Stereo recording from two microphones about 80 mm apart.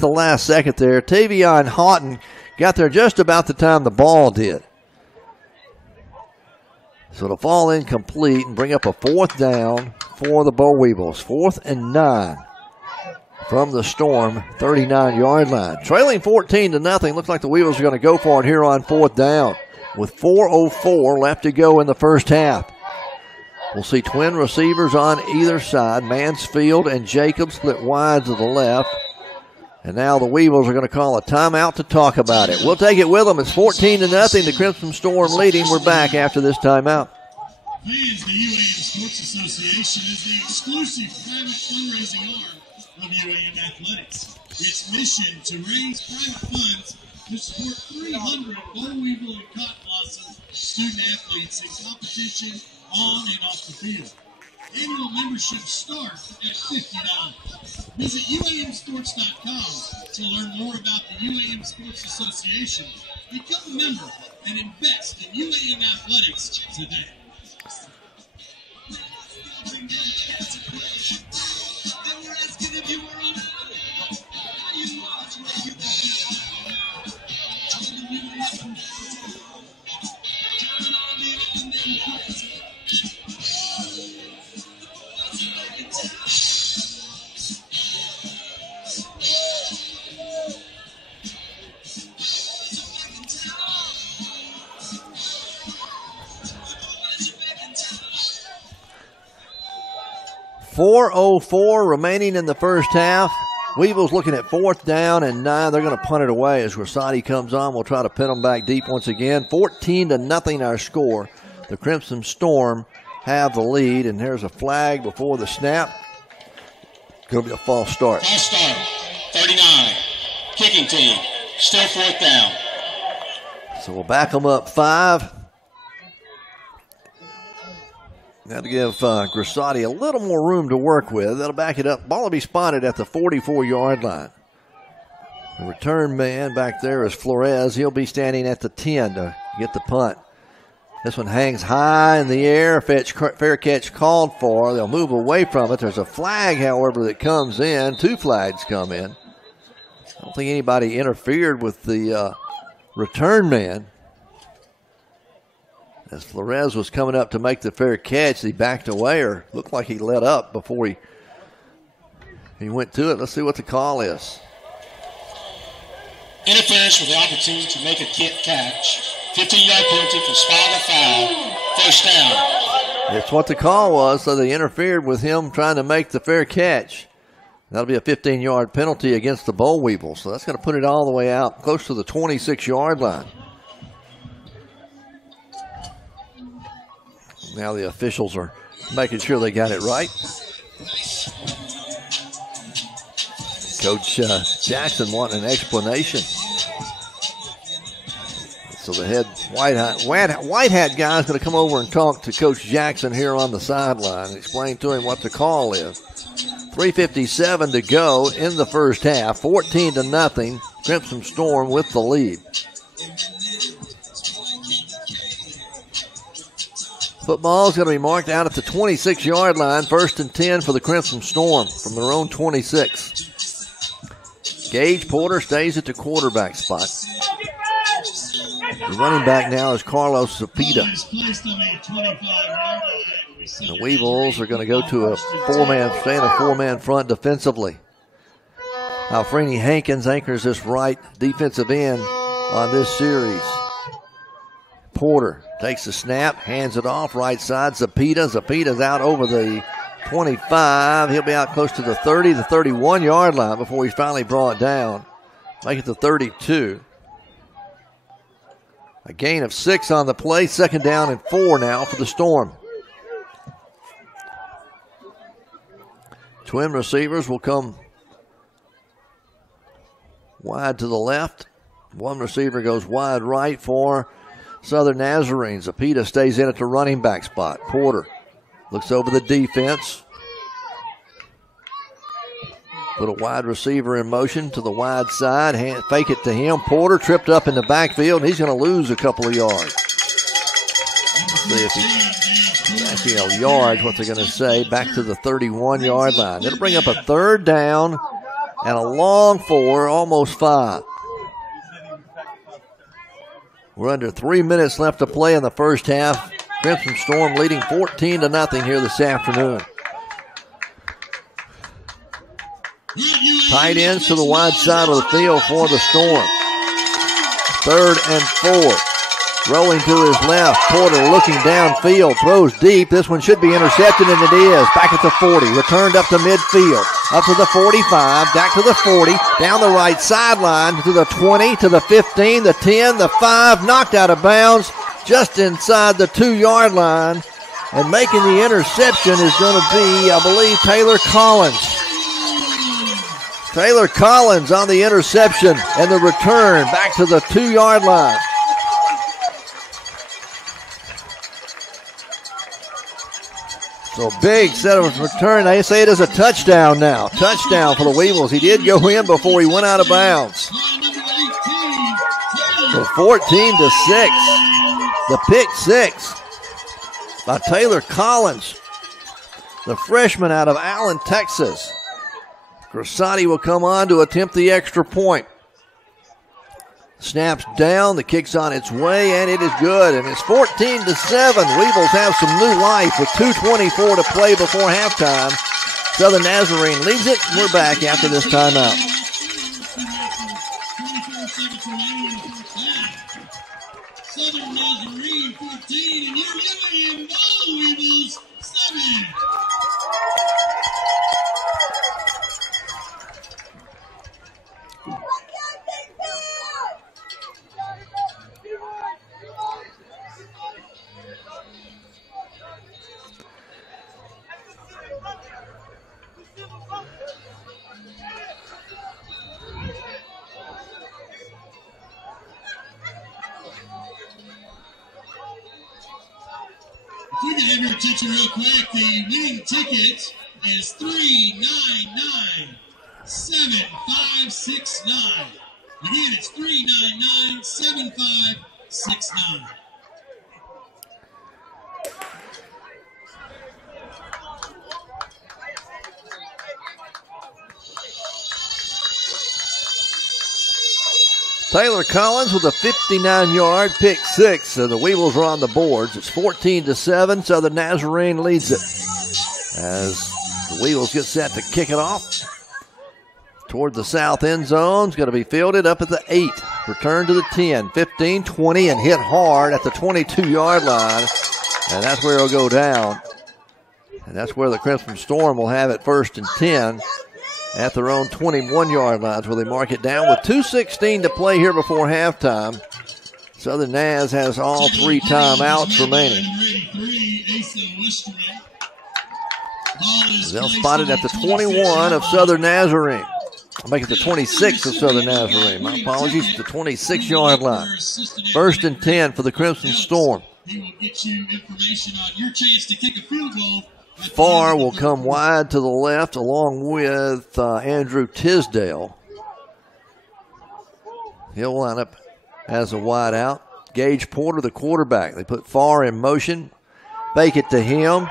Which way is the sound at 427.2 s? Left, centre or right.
Left.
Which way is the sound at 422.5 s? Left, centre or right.
Right.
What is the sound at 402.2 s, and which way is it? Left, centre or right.
Music, left.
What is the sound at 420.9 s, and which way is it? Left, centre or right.
Music, centre.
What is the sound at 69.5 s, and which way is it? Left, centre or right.
Music, left.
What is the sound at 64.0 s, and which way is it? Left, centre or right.
Speech, left.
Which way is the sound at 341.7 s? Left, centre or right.
Left.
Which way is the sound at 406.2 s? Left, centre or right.
Left.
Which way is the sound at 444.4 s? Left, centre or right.
Centre.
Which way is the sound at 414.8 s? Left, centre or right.
Centre.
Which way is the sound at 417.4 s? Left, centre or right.
Left.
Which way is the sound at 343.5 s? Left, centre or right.
Centre.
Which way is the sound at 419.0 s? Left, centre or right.
Left.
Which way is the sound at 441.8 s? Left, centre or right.
Centre.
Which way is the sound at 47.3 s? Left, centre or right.
Centre.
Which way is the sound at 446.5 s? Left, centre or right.
Centre.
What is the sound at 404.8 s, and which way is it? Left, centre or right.
Children playing, left.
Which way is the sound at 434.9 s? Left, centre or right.
Left.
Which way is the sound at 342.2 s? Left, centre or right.
Left.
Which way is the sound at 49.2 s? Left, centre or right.
Left.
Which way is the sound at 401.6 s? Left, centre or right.
Left.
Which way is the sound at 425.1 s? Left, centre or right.
Centre.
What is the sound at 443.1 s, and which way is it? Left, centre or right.
Chatter, centre.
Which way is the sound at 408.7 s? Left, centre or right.
Centre.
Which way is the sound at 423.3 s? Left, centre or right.
Centre.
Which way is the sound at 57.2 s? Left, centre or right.
Centre.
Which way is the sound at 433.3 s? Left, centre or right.
Left.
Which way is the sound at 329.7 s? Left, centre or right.
Centre.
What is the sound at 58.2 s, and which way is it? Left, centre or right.
Speech, left.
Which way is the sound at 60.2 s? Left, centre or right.
Left.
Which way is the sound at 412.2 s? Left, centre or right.
Centre.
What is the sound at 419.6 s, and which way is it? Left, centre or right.
Chatter, left.